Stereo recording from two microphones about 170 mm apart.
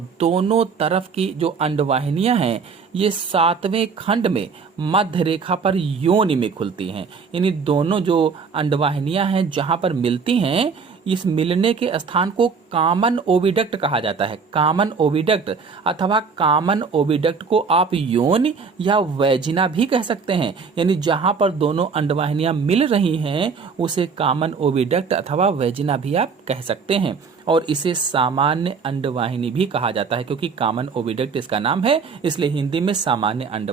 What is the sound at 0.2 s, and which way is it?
Speech, 35° right (ahead or behind).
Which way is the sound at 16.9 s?
35° right (ahead or behind).